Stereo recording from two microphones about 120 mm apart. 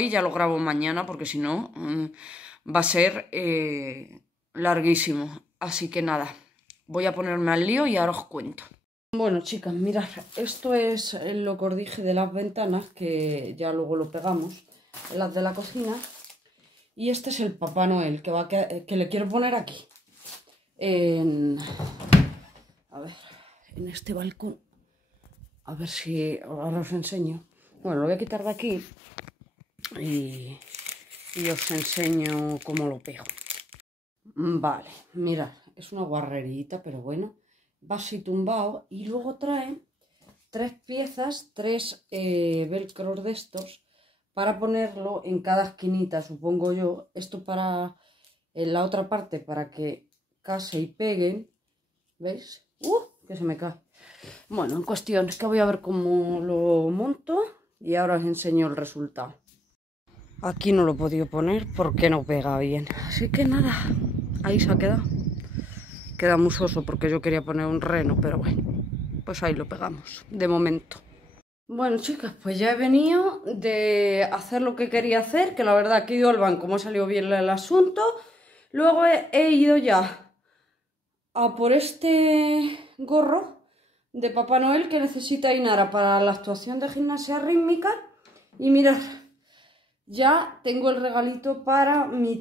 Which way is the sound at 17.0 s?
65° right (ahead or behind).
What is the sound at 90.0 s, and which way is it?
A woman's voice, 45° right (ahead or behind).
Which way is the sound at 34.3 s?
15° right (ahead or behind).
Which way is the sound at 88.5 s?
25° right (ahead or behind).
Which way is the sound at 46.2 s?
30° right (ahead or behind).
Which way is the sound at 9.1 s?
Centre (ahead or behind).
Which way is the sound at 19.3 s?
45° right (ahead or behind).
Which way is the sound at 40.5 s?
30° right (ahead or behind).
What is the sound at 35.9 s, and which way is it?
Speech, 80° right.